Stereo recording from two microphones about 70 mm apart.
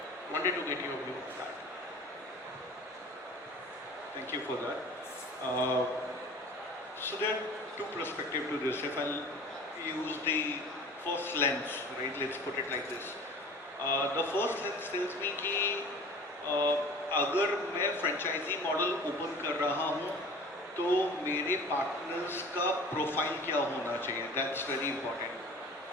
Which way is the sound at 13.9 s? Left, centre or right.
Left.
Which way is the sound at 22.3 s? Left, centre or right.
Left.